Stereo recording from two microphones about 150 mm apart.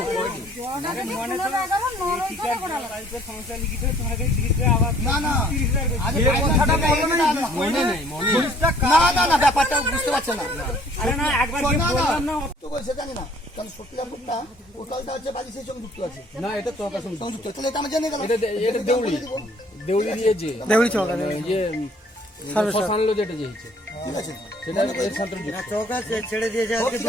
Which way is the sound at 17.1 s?
30° left (ahead or behind).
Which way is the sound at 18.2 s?
50° left (ahead or behind).